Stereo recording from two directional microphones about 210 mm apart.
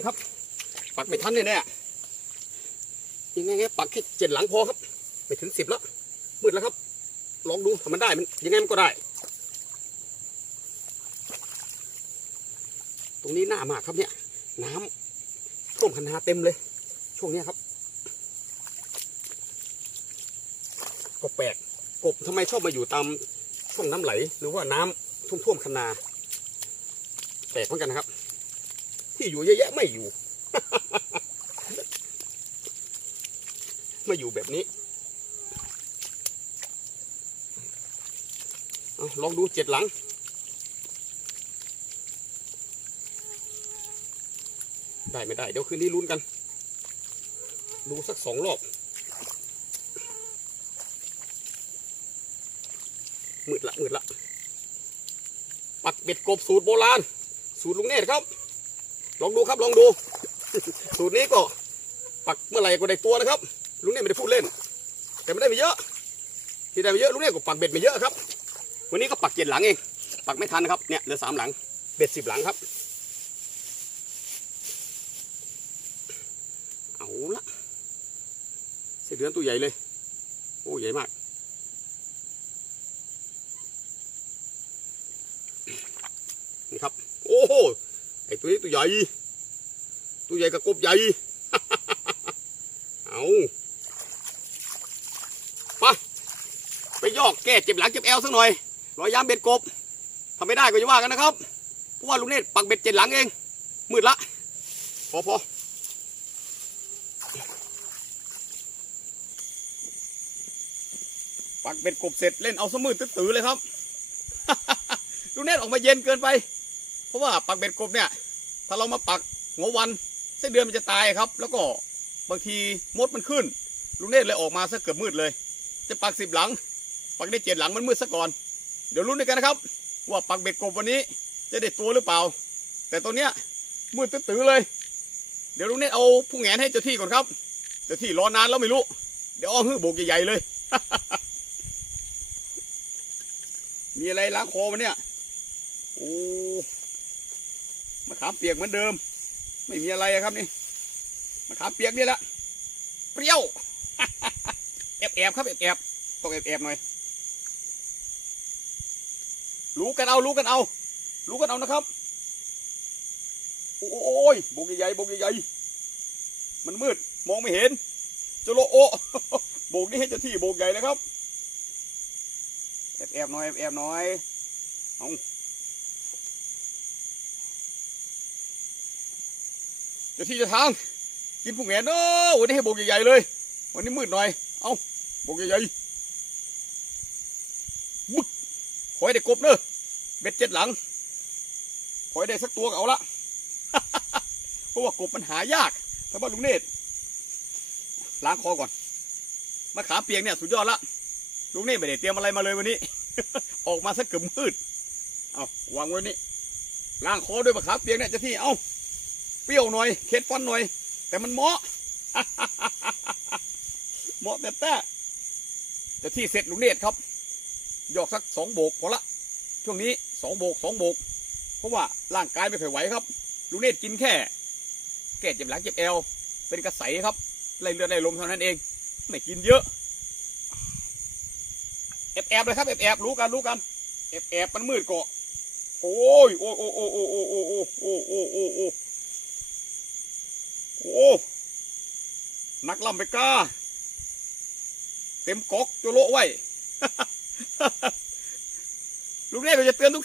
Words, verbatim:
ครับปักไม่ทันแน่ๆยังไงไงปักแค่เจ็ดหลังพอครับไปถึงสิบแล้วมืดแล้วครับลองดูถ้ามันได้มันยังไงมันก็ได้ตรงนี้หน้ามากครับเนี่ยน้ำท่วมคันนาเต็มเลยช่วงนี้ครับก็แปลกกบทำไมชอบมาอยู่ตามช่วงน้ำไหลหรือว่าน้ำท่วมท่วมคันนาแปลกเหมือนกันนะครับที่อยู่เยอะแยะไม่อยู่ มาอยู่แบบนี้เอาลองดูเจ็ดหลังได้ไม่ได้เดี๋ยวคืนนี้ลุ้นกันดูสักสองรอบมืดละมืดละปักเบ็ดกบสูตรโบราณสูตรลุงเนตรครับลองดูครับลองดู สูตรนี้ก็ปักเมื่อไหร่ก็ได้ตัวนะครับลุงเนตรไม่ได้พูดเล่นแต่ไม่ได้ไม่เยอะที่ได้ไม่เยอะลุงเนตรก็ปักเบ็ดไม่เยอะครับวันนี้ก็ปักเจ็ดหลังเองปักไม่ทันนะครับเนี่ยเหลือสามหลังเบ็ดสิบหลังครับเอาละเส้นเดือนตัวใหญ่เลยโอ้ใหญ่มากนี่ครับโอ้โหไอตัวนี้ตัวใหญ่ตัวใหญ่กับกบใหญ่ เอาไปไปยอกแก้เจ็บหลังเจ็บแอวสักหน่อยรอยย้ำเบ็ดกบทำไม่ได้ก็จะว่ากันนะครับเพราะว่าลุงเนตรปักเบ็ดเจ็ดหลังเองมืดละพอพอปักเบ็ดกบเสร็จเล่นเอาสมืดตื้อเลยครับ ลุงเนตรออกมาเย็นเกินไปเพราะว่าปักเบ็ดกบเนี่ยถ้าเรามาปักหัววันเส้นเดือนมันจะตายครับแล้วก็บางทีมดมันขึ้นลุงเนตรเลยออกมาซะเกือบมืดเลยจะปักสิบหลังปักได้เจ็ดหลังมันมืดซะก่อนเดี๋ยวลุ้นด้วยกันนะครับว่าปักเบ็ดกบวันนี้จะได้ตัวหรือเปล่าแต่ตอนเนี้ยมืดตื้อเลยเดี๋ยวลุงเนตรเอาผู้แงนให้เจ้าที่ก่อนครับเจ้าที่รอนานแล้วไม่รู้เดี๋ยวอ้อหื้อโบกใหญ่ๆเลย มีอะไรล้างคอมันเนี่ยโอ้มะขามเปียกเหมือนเดิมไม่มีอะไรครับนี่มะขามเปียกนี่แหละเปรี้ยว แอบแอบครับแอบแอบต้องแอบแอบหน่อยรู้กันเอารู้กันเอารู้กันเอานะครับโอ้ยบกใหญ่ๆบกใหญ่ๆมันมืดมองไม่เห็นโจโลโอ โบกนี่ให้เจ้าที่โบกใหญ่เลยครับแอบแอบหน่อยแอบแอบหน่อยเอาเจ้าที่เจ้าทางกินผู้แงนเนาะวันนี้ให้โบกใหญ่ๆเลยวันนี้มืดหน่อยเอาโบกใหญ่ๆบึ๊กขอให้ได้กบเนอะเบ็ดเจ็ดหลังขอให้ได้สักตัวก็เอาละ เพราะว่ากบมันหายากถ้าบ้านลุงเนตรล้างคอก่อนมะขามเปียกเนี่ยสุดยอดละลุงเนตรไม่ได้เตรียมอะไรมาเลยวันนี้ ออกมาสักเกือบมืดเอาวางไว้นี่ล้างคอด้วยมะขามเปียกเนี่ยเจ้าที่เอาเปรี้ยวหน่อยเค็ดฟันหน่อยแต่มันเหมาะ เหมาะแต่แต่เจ้าที่เสร็จลุงเนตรครับหยอกสักสองโบกพอละช่วงนี้สองโบกสองโบกเพราะว่าร่างกายไม่ค่อยไหวครับลุงเนตรกินแค่แก้เจ็บหลังเจ็บแอวเป็นกระใสครับไล่เลือดไล่ลมเท่านั้นเองไม่กินเยอะแอบแอบเลยครับแอบแอบรู้กันรู้กันแอบแอบมันมืดเกาะโอ้ยโอ้โอ้โอ้โอ้โอ้โอ้โอ้โอ้โอ้โอ้โอ้โอ้นักล่ำไปกล้าเต็มก๊อกโจโลไว้ลุงเนตรก็จะเตือนทุก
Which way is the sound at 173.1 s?
10° left (ahead or behind).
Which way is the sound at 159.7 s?
5° left (ahead or behind).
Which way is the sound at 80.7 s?
10° left (ahead or behind).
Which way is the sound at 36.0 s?
5° left (ahead or behind).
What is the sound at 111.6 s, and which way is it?
Speech, 5° right (ahead or behind).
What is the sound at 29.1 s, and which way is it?
Cricket, 10° left (ahead or behind).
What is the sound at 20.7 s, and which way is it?
Cricket, 15° left (ahead or behind).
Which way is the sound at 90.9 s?
5° left (ahead or behind).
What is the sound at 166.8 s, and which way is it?
Speech, 10° left (ahead or behind).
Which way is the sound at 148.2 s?
10° left (ahead or behind).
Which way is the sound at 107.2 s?
15° left (ahead or behind).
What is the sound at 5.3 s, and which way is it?
Speech, 10° left (ahead or behind).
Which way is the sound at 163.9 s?
10° left (ahead or behind).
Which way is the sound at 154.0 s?
5° left (ahead or behind).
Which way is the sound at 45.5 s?
5° left (ahead or behind).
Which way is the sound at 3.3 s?
Centre (ahead or behind).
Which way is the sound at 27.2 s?
5° left (ahead or behind).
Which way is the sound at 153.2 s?
5° left (ahead or behind).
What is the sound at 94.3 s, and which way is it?
Dog, 15° left (ahead or behind).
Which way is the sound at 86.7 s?
5° left (ahead or behind).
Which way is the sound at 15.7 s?
10° left (ahead or behind).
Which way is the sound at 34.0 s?
Centre (ahead or behind).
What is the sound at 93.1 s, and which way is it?
Cricket, 5° left (ahead or behind).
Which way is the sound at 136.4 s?
Centre (ahead or behind).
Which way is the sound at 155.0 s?
5° left (ahead or behind).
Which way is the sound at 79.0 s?
10° left (ahead or behind).